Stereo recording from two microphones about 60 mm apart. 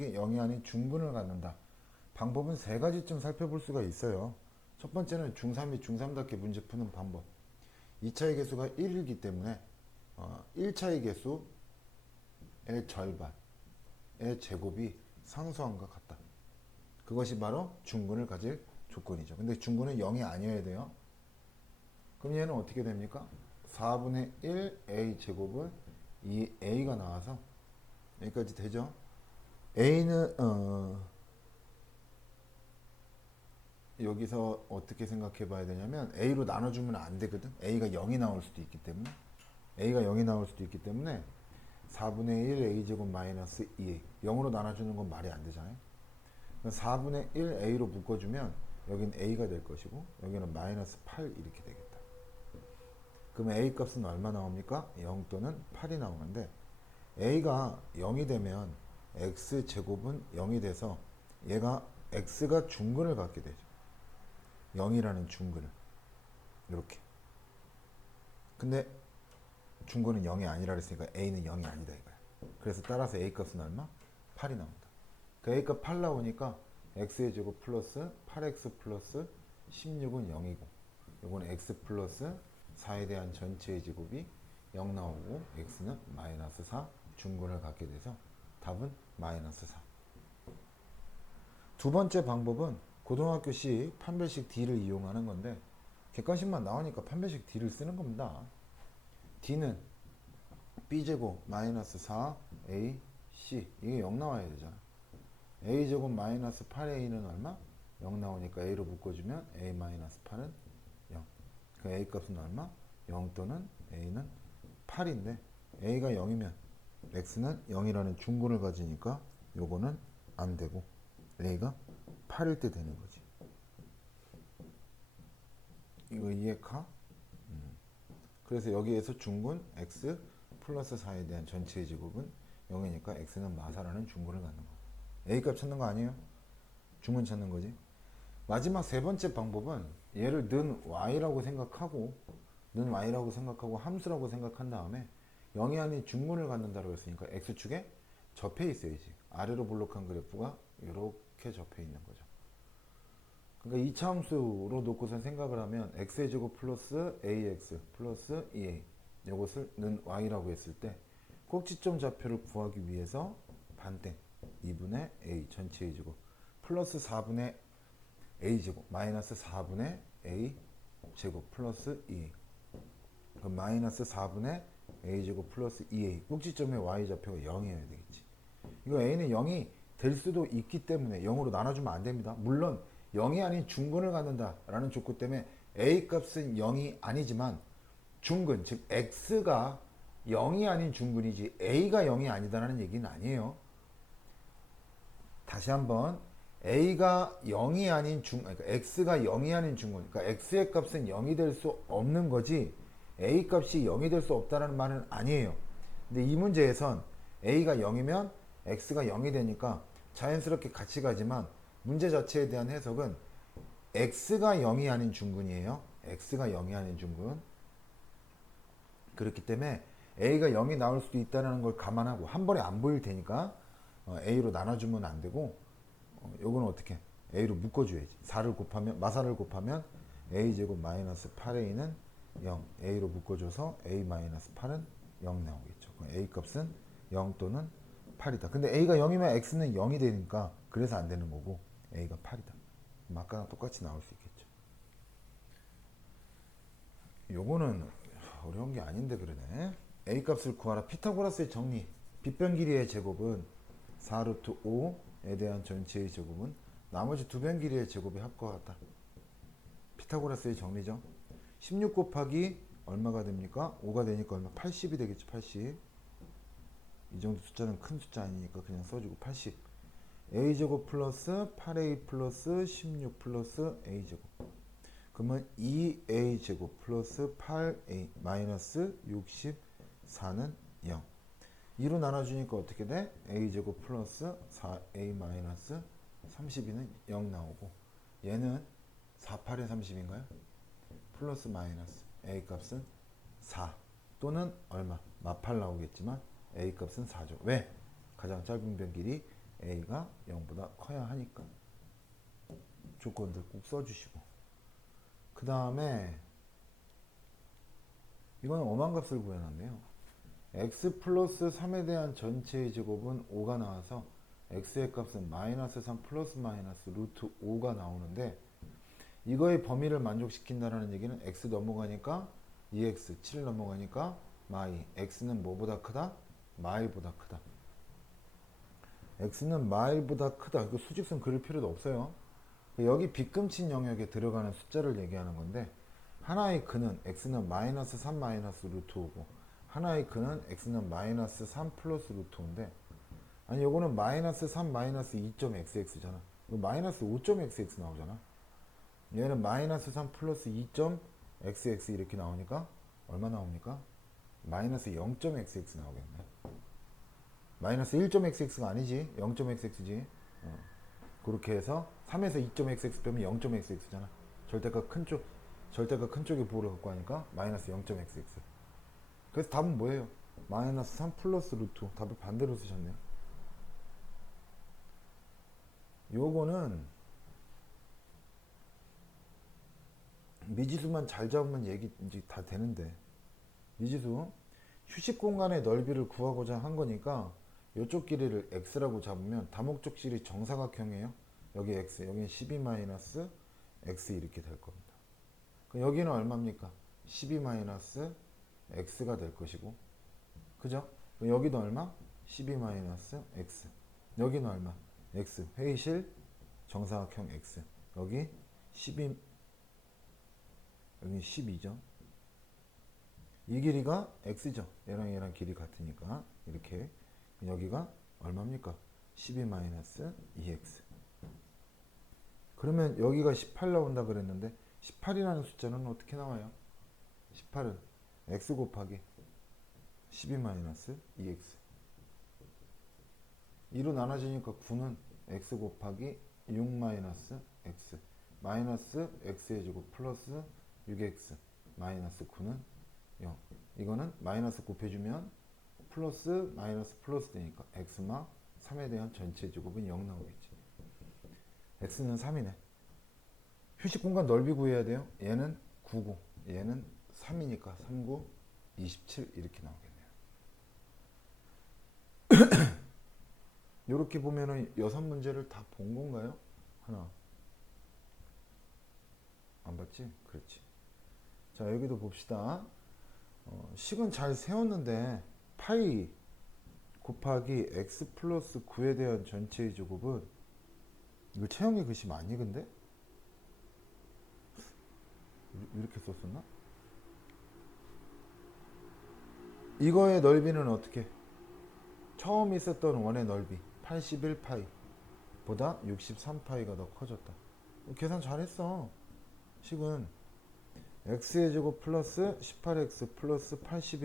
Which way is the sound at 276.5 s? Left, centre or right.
Centre.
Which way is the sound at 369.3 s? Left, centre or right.
Right.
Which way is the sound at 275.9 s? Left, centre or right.
Right.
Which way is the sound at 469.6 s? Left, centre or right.
Right.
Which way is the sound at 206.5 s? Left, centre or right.
Right.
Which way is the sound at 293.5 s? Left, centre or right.
Right.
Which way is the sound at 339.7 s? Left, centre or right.
Right.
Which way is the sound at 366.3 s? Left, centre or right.
Centre.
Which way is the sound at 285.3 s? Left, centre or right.
Centre.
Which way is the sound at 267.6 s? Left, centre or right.
Left.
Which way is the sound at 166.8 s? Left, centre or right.
Right.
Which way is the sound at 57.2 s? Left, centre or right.
Left.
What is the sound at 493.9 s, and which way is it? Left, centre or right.
A man's voice, centre.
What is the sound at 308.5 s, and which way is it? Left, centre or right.
Speech, right.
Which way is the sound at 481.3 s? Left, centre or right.
Right.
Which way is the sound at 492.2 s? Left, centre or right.
Right.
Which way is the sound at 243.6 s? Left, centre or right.
Right.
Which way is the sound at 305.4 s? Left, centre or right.
Right.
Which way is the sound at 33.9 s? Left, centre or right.
Centre.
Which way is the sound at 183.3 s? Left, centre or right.
Right.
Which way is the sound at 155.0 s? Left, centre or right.
Right.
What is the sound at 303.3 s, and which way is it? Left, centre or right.
Speech, right.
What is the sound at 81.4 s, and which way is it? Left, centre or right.
Speech, right.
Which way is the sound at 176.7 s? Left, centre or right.
Right.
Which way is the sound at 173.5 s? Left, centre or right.
Right.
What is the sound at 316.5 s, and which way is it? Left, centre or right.
Speech, right.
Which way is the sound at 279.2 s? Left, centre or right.
Left.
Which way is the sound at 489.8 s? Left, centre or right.
Centre.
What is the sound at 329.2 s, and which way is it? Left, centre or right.
Speech, right.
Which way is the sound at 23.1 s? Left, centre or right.
Right.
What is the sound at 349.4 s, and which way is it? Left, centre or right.
Speech, right.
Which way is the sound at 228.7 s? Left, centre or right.
Left.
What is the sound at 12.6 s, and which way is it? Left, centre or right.
Speech, centre.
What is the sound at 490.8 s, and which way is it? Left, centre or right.
Speech, right.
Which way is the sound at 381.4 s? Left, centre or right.
Centre.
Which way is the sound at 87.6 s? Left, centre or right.
Right.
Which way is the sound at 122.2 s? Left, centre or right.
Right.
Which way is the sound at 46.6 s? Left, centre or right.
Right.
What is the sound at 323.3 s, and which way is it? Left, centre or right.
Speech, centre.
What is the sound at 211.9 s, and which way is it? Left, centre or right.
Speech, centre.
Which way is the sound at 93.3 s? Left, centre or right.
Right.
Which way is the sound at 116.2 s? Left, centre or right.
Left.